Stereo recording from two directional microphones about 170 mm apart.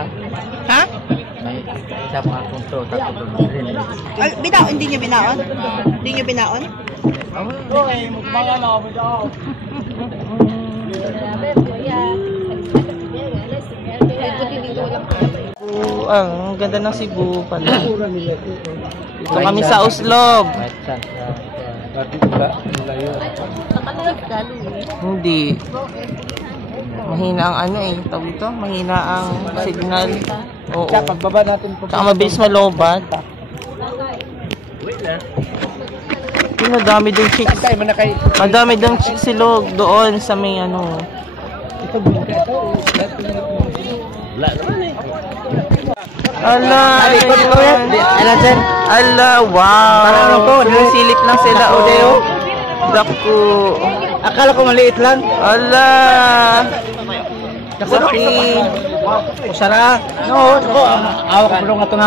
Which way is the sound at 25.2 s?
20° right (ahead or behind).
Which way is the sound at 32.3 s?
Centre (ahead or behind).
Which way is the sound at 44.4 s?
70° right (ahead or behind).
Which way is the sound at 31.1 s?
30° right (ahead or behind).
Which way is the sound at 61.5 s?
20° left (ahead or behind).